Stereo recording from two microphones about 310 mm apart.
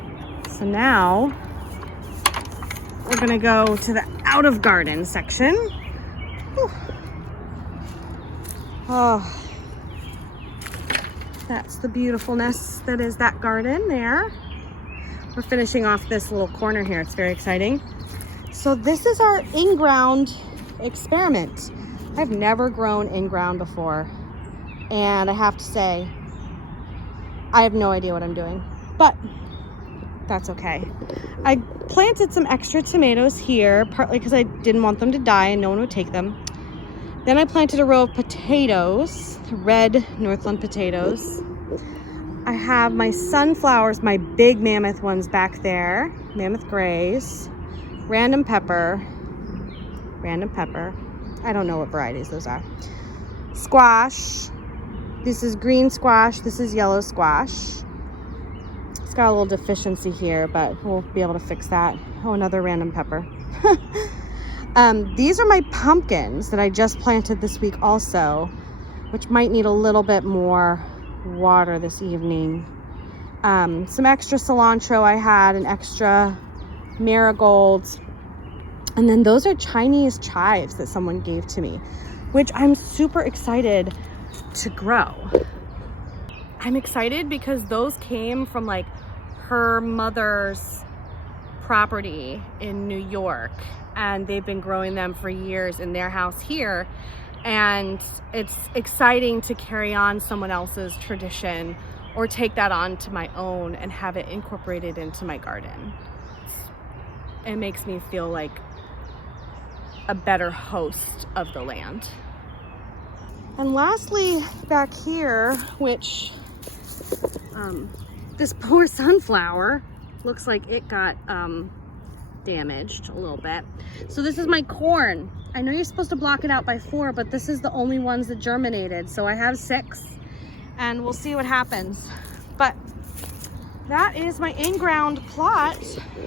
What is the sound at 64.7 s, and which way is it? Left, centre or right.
Speech, centre.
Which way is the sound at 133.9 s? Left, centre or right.
Centre.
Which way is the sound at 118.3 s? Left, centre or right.
Centre.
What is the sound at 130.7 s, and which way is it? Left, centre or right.
Speech, centre.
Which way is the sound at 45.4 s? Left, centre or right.
Centre.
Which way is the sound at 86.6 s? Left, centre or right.
Centre.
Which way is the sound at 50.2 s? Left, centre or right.
Centre.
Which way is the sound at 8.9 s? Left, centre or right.
Centre.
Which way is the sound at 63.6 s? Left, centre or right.
Centre.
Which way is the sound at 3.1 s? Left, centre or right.
Centre.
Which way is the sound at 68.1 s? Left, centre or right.
Centre.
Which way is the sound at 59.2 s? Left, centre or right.
Centre.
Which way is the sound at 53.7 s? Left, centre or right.
Centre.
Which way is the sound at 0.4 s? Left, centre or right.
Centre.